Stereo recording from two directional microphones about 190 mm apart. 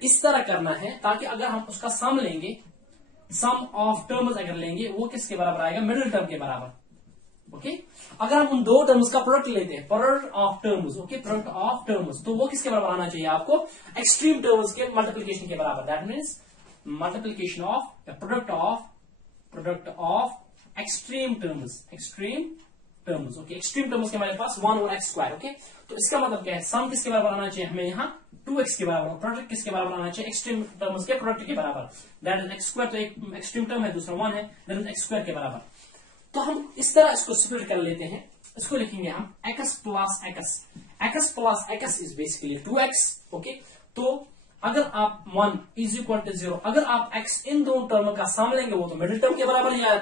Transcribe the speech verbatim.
इस तरह करना है ताकि अगर हम उसका सम लेंगे, सम ऑफ टर्म्स अगर लेंगे वो किसके बराबर आएगा, मिडिल टर्म के बराबर। ओके, अगर हम उन दो टर्म्स का प्रोडक्ट लेते हैं, product of terms, okay, product of terms, तो वो किसके बराबर आना चाहिए आपको, एक्सट्रीम टर्म्स के मल्टीप्लीकेशन के बराबर। That means multiplication of the product of product of extreme terms, extreme terms. Okay, extreme terms के हमारे पास वन और एक्स स्क्वायर। ओके, तो इसका मतलब क्या है, सम किसके बराबर आना चाहिए हमें यहाँ टू एक्स के बराबर, प्रोडक्ट किसके बराबर आना चाहिए, एक्सट्रीम टर्म्स के प्रोडक्ट के बराबर। दैट इज एक्स स्क्वायर, तो एक एक्सट्रीम टर्म है, दूसरा वन है, दैट इज एक्स स्क्वायर के बराबर। तो हम इस तरह इसको स्प्लिट कर लेते हैं, इसको लिखेंगे हम x plus x, x plus x is basically to x. Okay, तो अगर आप one is equal to zero, अगर आप एक्स इन दोनों टर्म का सम लेंगे वो तो मिडिल टर्म के बराबर ही आया।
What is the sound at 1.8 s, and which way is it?
Speech, centre (ahead or behind).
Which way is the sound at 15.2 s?
10° right (ahead or behind).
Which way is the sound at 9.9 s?
Centre (ahead or behind).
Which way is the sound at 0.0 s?
25° right (ahead or behind).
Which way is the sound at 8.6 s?
20° right (ahead or behind).